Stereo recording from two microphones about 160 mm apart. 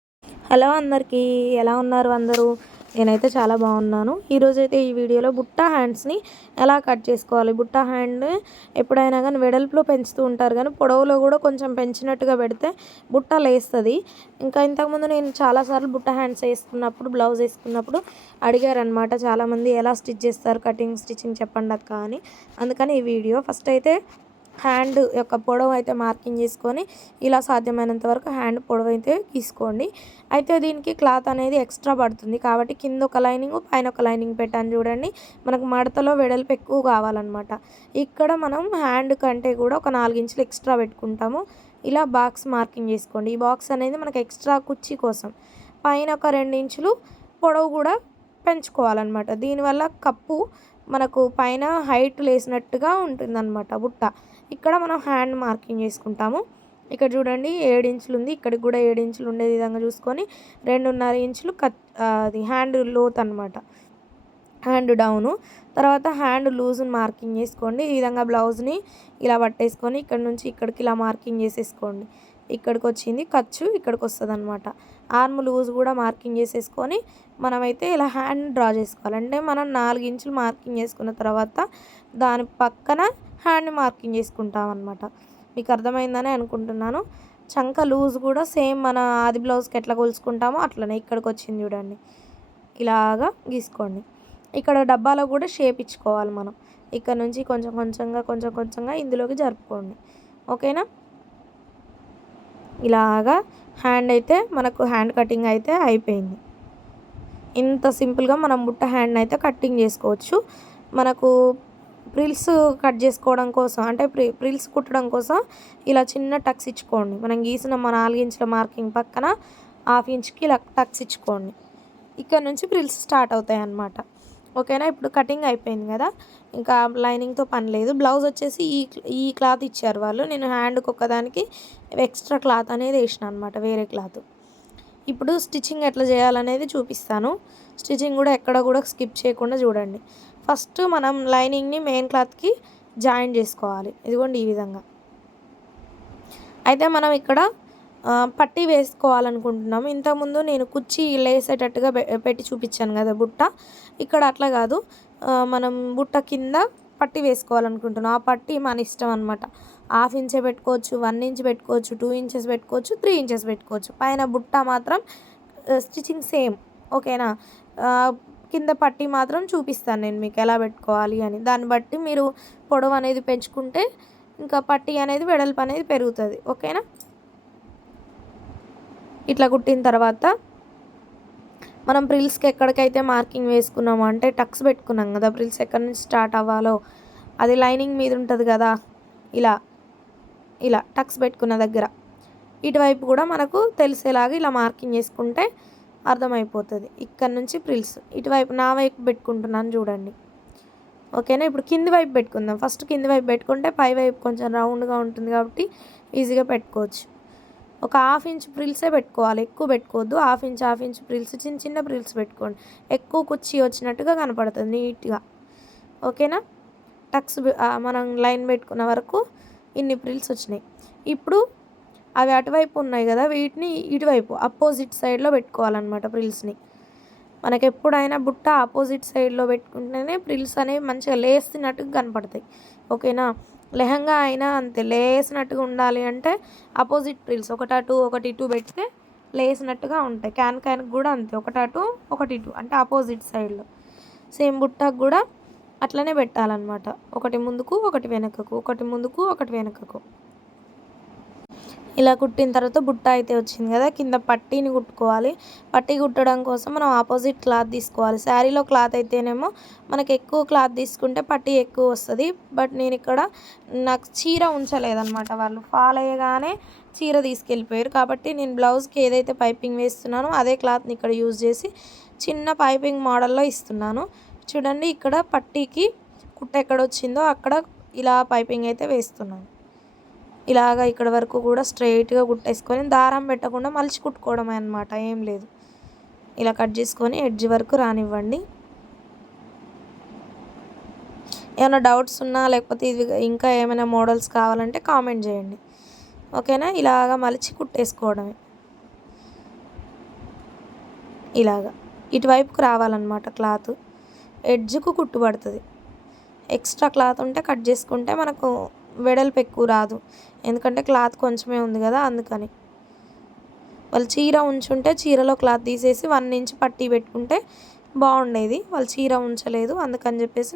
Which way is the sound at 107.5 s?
5° left (ahead or behind).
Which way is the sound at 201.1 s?
5° left (ahead or behind).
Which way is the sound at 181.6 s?
10° left (ahead or behind).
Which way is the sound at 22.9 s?
5° right (ahead or behind).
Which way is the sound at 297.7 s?
Centre (ahead or behind).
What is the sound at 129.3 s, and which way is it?
A woman's voice, 10° left (ahead or behind).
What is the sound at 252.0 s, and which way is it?
A woman's voice, centre (ahead or behind).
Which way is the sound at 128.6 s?
20° right (ahead or behind).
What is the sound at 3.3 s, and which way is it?
Speech, 5° right (ahead or behind).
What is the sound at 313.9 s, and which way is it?
A woman's voice, centre (ahead or behind).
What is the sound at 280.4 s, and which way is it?
A woman's voice, centre (ahead or behind).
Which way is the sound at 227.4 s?
10° left (ahead or behind).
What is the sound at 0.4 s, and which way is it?
Speech, 15° right (ahead or behind).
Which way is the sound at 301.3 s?
Centre (ahead or behind).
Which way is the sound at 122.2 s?
10° left (ahead or behind).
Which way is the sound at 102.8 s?
Centre (ahead or behind).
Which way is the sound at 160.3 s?
15° left (ahead or behind).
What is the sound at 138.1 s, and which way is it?
A woman's voice, 10° left (ahead or behind).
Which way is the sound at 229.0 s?
10° left (ahead or behind).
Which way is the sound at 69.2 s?
5° left (ahead or behind).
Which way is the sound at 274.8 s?
Centre (ahead or behind).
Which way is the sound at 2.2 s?
Centre (ahead or behind).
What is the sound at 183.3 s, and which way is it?
A woman's voice, 10° left (ahead or behind).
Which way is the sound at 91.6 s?
5° left (ahead or behind).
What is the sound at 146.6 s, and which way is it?
A woman's voice, 10° left (ahead or behind).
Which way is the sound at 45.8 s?
5° left (ahead or behind).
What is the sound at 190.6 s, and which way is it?
A woman's voice, 5° left (ahead or behind).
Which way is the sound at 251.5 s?
10° left (ahead or behind).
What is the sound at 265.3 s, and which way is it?
A woman's voice, 25° right (ahead or behind).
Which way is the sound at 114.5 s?
Centre (ahead or behind).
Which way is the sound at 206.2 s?
10° left (ahead or behind).